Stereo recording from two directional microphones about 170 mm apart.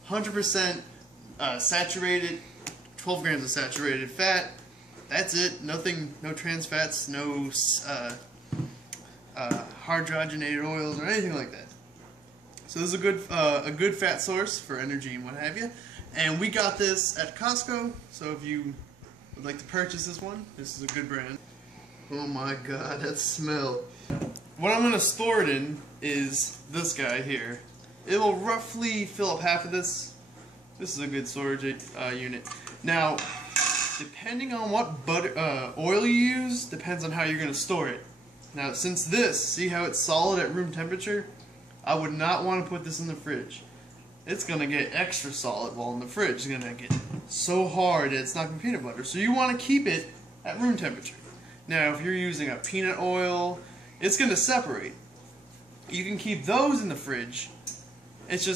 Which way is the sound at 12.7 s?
5° right (ahead or behind).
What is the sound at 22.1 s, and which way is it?
Speech, centre (ahead or behind).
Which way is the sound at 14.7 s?
20° right (ahead or behind).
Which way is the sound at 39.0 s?
Centre (ahead or behind).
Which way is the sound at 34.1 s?
Centre (ahead or behind).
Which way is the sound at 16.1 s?
Centre (ahead or behind).